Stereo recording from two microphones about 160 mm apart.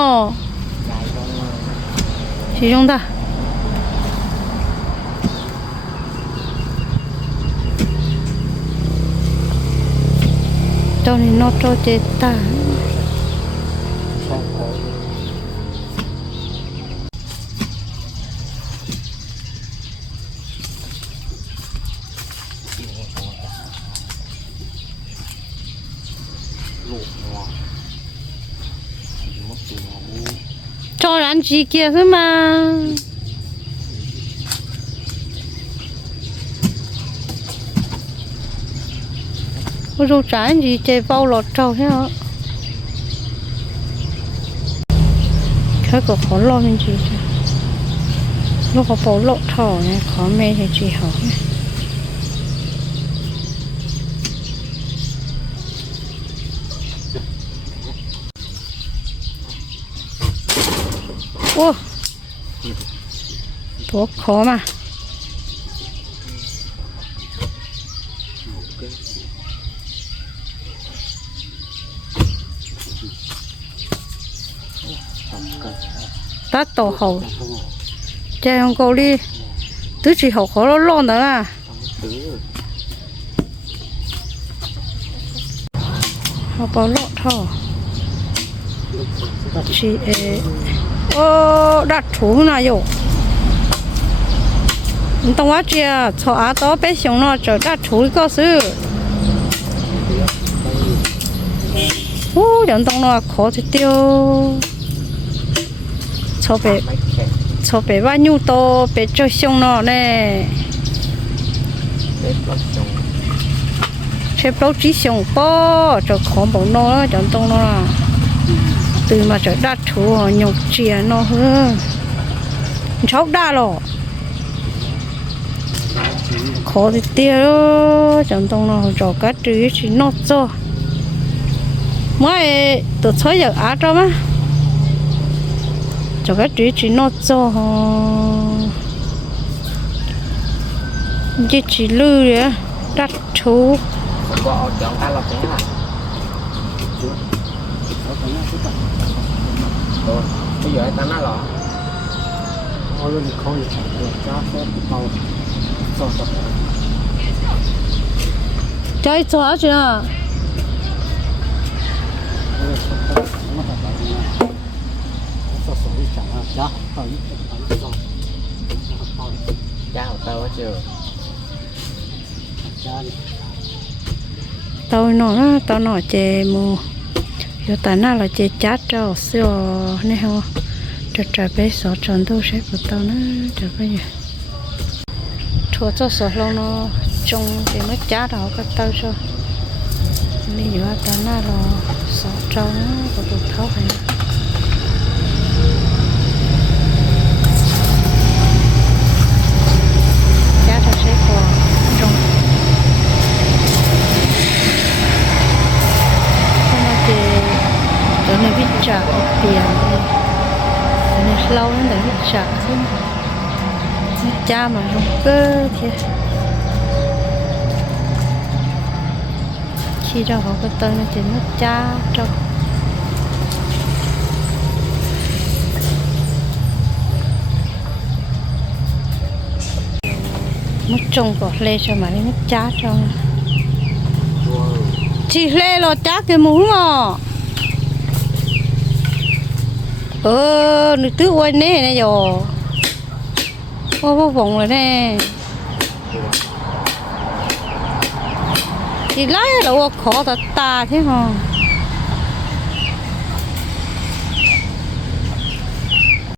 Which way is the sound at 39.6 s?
Centre (ahead or behind).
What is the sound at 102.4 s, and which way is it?
Speech, centre (ahead or behind).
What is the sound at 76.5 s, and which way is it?
Speech, 5° right (ahead or behind).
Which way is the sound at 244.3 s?
10° right (ahead or behind).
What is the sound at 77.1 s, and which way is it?
Speech, 10° left (ahead or behind).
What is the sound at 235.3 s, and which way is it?
Speech, 10° right (ahead or behind).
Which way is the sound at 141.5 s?
5° right (ahead or behind).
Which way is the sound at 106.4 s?
10° right (ahead or behind).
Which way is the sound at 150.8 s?
15° left (ahead or behind).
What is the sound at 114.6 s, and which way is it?
Speech, 10° right (ahead or behind).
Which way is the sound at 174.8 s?
Centre (ahead or behind).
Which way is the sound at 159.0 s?
20° left (ahead or behind).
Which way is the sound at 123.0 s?
10° right (ahead or behind).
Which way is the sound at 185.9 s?
10° right (ahead or behind).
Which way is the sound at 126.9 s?
10° right (ahead or behind).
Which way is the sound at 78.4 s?
10° right (ahead or behind).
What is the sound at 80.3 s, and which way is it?
Speech, centre (ahead or behind).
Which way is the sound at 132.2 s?
Centre (ahead or behind).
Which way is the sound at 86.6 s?
Centre (ahead or behind).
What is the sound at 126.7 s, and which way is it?
Speech, centre (ahead or behind).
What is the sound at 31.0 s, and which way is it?
Speech, 5° right (ahead or behind).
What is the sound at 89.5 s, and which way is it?
Speech, 10° right (ahead or behind).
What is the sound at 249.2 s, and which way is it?
Speech, 10° right (ahead or behind).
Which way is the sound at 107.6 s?
Centre (ahead or behind).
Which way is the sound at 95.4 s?
5° right (ahead or behind).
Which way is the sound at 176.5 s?
10° left (ahead or behind).